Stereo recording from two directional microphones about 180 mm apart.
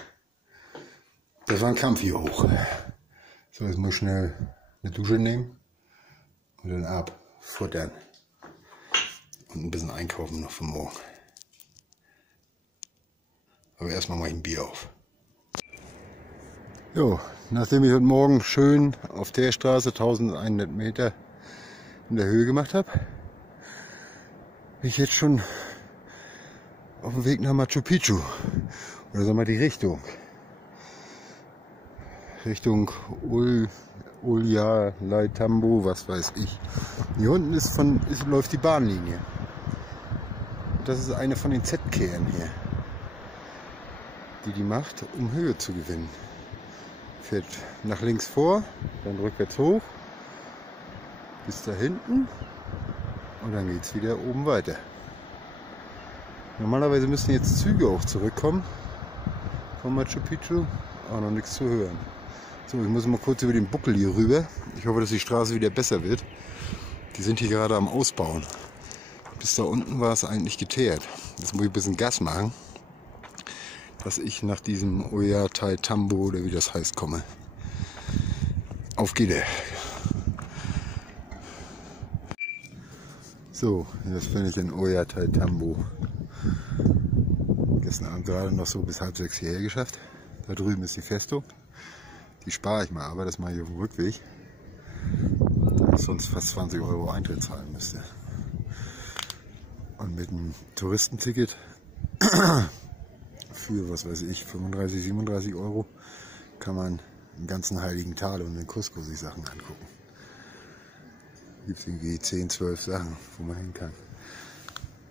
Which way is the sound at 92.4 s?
Centre (ahead or behind).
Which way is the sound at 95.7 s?
15° right (ahead or behind).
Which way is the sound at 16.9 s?
15° right (ahead or behind).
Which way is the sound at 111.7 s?
10° left (ahead or behind).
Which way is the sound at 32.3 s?
5° right (ahead or behind).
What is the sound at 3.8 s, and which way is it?
Speech, 20° right (ahead or behind).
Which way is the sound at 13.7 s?
10° right (ahead or behind).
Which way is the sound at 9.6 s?
Centre (ahead or behind).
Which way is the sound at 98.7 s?
15° right (ahead or behind).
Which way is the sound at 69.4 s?
10° left (ahead or behind).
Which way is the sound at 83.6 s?
25° right (ahead or behind).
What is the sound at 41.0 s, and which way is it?
Speech, centre (ahead or behind).